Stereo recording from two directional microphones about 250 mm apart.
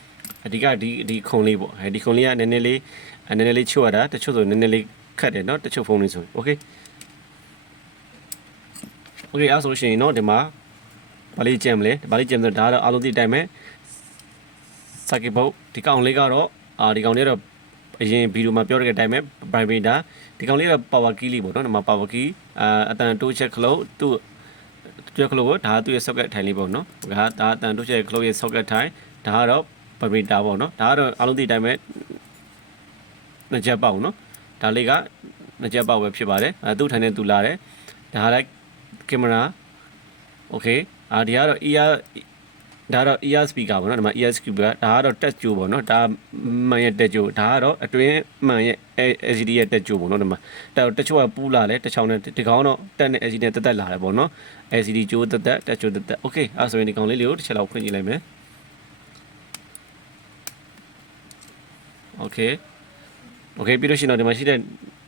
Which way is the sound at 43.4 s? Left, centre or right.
Right.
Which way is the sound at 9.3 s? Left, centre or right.
Right.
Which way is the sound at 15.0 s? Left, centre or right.
Right.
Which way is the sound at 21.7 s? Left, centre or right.
Right.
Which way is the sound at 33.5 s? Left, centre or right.
Right.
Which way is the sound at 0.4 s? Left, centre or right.
Right.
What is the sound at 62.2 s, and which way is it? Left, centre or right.
Speech, right.